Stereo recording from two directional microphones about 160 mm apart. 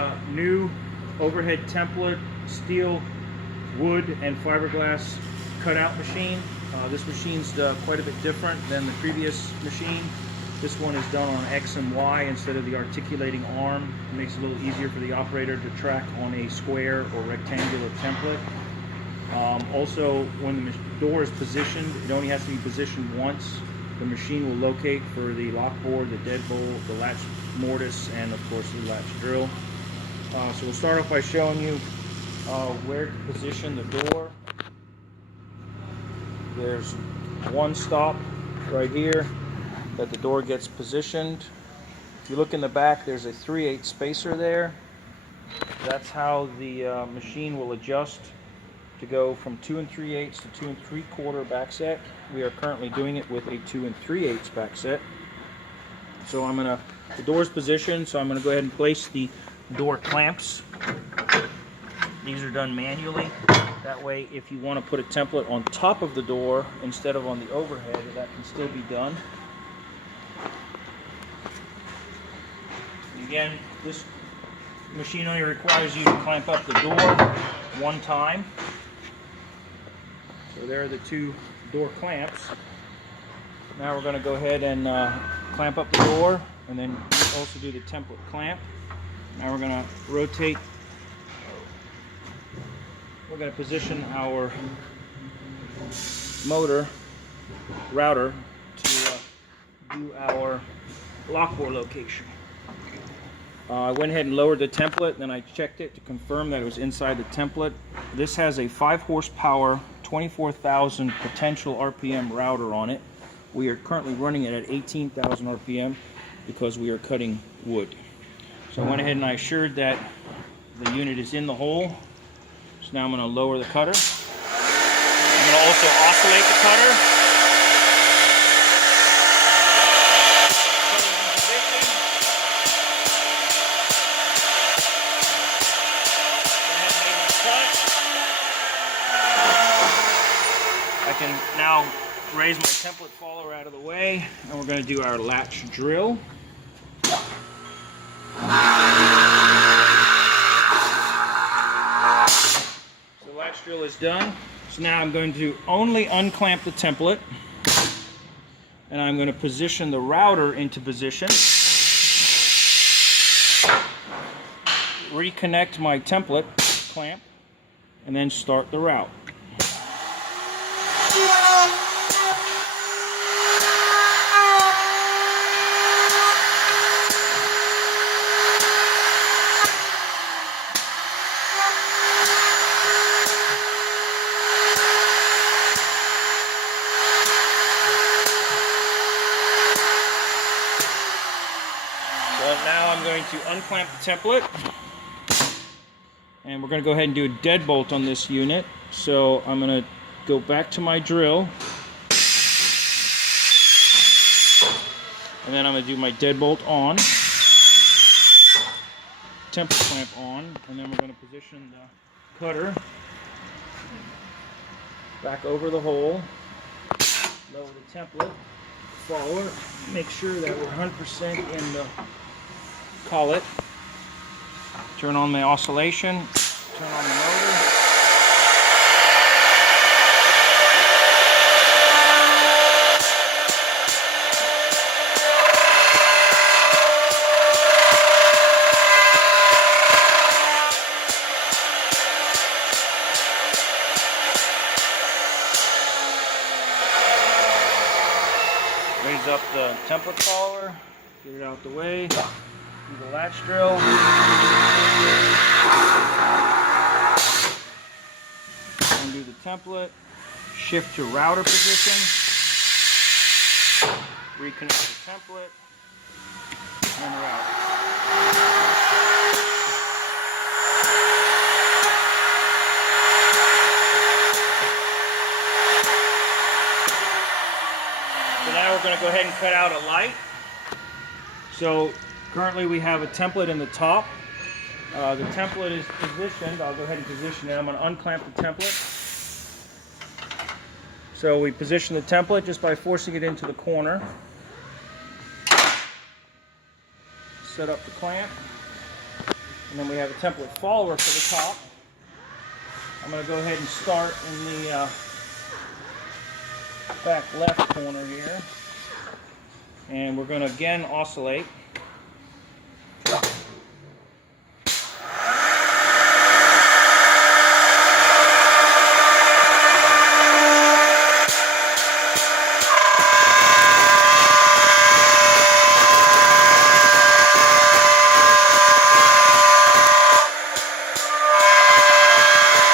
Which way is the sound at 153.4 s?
55° left (ahead or behind).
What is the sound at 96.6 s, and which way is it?
Speech, 40° left (ahead or behind).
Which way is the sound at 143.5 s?
55° left (ahead or behind).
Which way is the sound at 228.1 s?
25° right (ahead or behind).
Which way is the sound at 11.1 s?
75° right (ahead or behind).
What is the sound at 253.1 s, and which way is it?
Speech, 30° left (ahead or behind).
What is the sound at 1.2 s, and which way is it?
Speech, 90° right.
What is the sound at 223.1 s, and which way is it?
Speech, 45° left (ahead or behind).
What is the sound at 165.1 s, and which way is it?
Speech, 45° left (ahead or behind).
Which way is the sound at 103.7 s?
45° left (ahead or behind).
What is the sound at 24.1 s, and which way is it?
Speech, 90° right.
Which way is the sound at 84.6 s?
35° left (ahead or behind).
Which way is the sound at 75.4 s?
35° right (ahead or behind).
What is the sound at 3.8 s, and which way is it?
Speech, 90° right.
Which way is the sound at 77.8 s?
35° right (ahead or behind).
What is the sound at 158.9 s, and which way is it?
Speech, 40° left (ahead or behind).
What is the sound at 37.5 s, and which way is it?
Speech, 25° left (ahead or behind).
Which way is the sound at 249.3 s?
50° left (ahead or behind).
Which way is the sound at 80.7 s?
75° right (ahead or behind).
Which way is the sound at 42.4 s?
25° left (ahead or behind).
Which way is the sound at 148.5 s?
5° right (ahead or behind).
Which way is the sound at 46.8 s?
5° left (ahead or behind).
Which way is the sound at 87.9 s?
45° left (ahead or behind).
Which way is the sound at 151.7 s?
10° right (ahead or behind).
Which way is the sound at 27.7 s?
90° right.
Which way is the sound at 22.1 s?
90° right.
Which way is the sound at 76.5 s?
25° right (ahead or behind).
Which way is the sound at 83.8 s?
10° left (ahead or behind).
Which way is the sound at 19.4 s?
70° right (ahead or behind).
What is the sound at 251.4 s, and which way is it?
Speech, 45° left (ahead or behind).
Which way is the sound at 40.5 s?
Centre (ahead or behind).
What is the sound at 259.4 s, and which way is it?
Speech, 50° left (ahead or behind).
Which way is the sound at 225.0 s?
45° left (ahead or behind).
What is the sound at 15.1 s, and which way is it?
Speech, 85° right.